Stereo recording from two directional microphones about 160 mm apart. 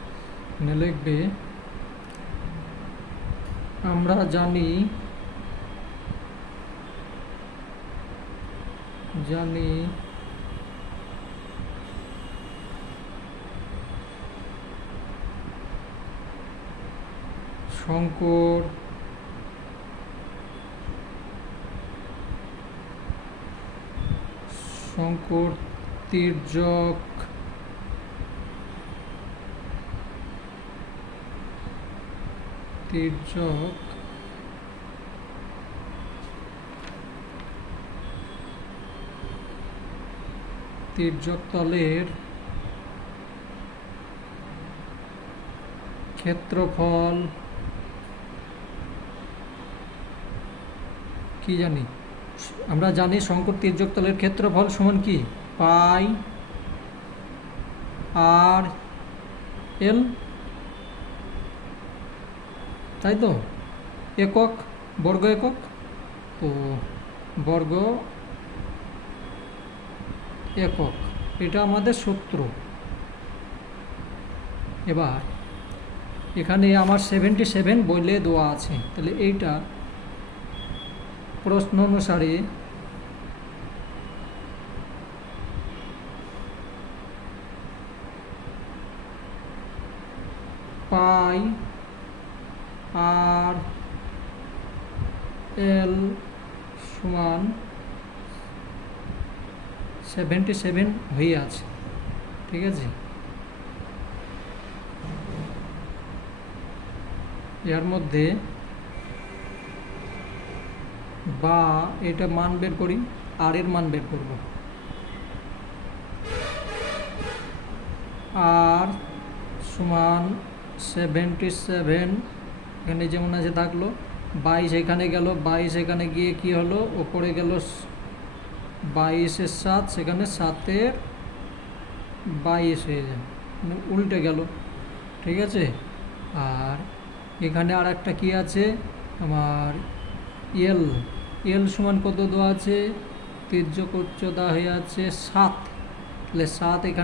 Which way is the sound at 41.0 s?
90° left.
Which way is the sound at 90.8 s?
85° left.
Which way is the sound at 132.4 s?
90° left.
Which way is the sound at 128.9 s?
90° left.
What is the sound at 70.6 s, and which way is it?
Speech, 90° left.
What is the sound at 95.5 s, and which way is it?
Speech, 90° left.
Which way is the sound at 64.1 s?
90° left.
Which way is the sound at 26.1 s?
90° left.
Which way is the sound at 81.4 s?
90° left.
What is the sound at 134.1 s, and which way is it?
Speech, 90° left.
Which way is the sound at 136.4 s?
90° left.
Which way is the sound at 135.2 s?
65° left (ahead or behind).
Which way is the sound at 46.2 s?
90° left.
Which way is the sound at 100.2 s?
90° left.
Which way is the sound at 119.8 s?
90° left.